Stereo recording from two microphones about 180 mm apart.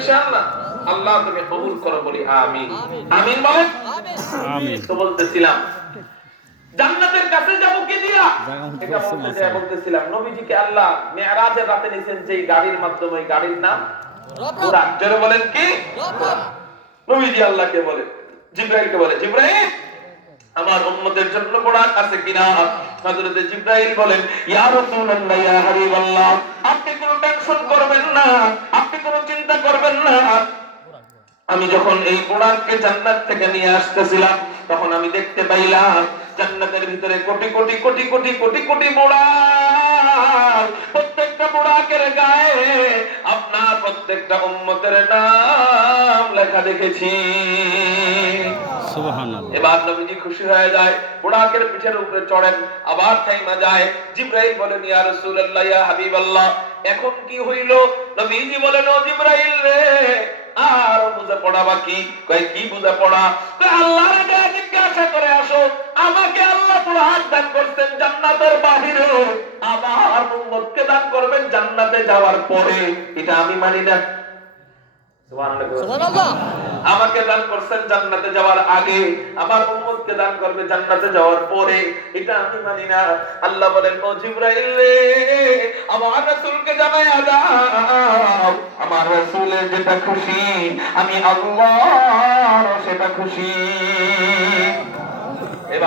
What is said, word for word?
ইনশাআল্লাহ আল্লাহ তুমি কবুল করো, বলি আমিন। আমিন বলেন। আমিন। তো বলতেছিলাম জান্নাতের কাছে যাব কি দিয়া, এটা বলতে যায় বলতেছিলাম নবীজিকে আল্লাহ মিরাজের রাতে নিছেন যেই গাড়ির মাধ্যমে, ওই গাড়ির নাম কুরআন। জোরে বলেন কি? নবীজি আল্লাহকে বলে, জিবরাইলকে বলে, জিবরাইল আমার উম্মতের জন্য কোরআন আছে কিনা? হযরত জিবরাইল বলেন, ইয়া রাসূলুল্লাহ, ইয়া হাবিবাল্লাহ, আপনি কোনো টেনশন করবেন না, আপনি কোনো চিন্তা করবেন না। আমি যখন এই কোরআনকে জান্নাত থেকে নিয়ে আসতেছিলাম তখন আমি দেখতে পাইলাম জান্নাতের ভিতরে কোটি কোটি কোটি কোটি কোটি কোটি বুড়াক, প্রত্যেকটা বুড়াকের গায়ে আপনার প্রত্যেকটা উম্মতের নাম লেখা দেখেছি। সুবহানাল্লাহ। এবার নবীজি খুশি হয়ে যায়, বুড়াকের পিঠের উপরে চড়েন, আবার থাইমা যায়। জিবরাইল বলেন, ইয়া রাসূলুল্লাহ, ইয়া হাবিবাল্লাহ, এখন কি হইল? নবীজি বলেন, ও জিবরাইল রে, আর বুঝা পড়া বাকি। কয় কি বুঝা পড়া? কয় আল্লাহর কাছে জিজ্ঞাসা করে আসো, আমাকে আল্লাহ কুরআন দান করতেন জান্নাতের বাহিরে, আমার উম্মতকে দান করবেন জান্নাতে যাওয়ার পরে, এটা আমি মানি না। সুবহানাল্লাহ। আমাকে দান করছেন জান্নাতে যাওয়ার আগে, আমার উম্মতকে দান করবে জান্নাতে যাওয়ার পরে, এটা আমি মানি না। আল্লাহ বলেন, ও জিবরাইল রে, আমার রাসূলকে জানায়া দাও, আমার রাসূলের যেটা খুশি আমি আল্লাহর সেটা খুশি।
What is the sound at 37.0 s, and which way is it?
Music, 30° left (ahead or behind).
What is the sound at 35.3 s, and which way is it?
Music, 30° left (ahead or behind).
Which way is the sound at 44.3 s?
30° left (ahead or behind).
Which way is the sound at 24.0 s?
35° left (ahead or behind).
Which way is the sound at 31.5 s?
35° left (ahead or behind).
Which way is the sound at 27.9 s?
35° left (ahead or behind).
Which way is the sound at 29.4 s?
35° left (ahead or behind).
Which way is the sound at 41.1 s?
30° left (ahead or behind).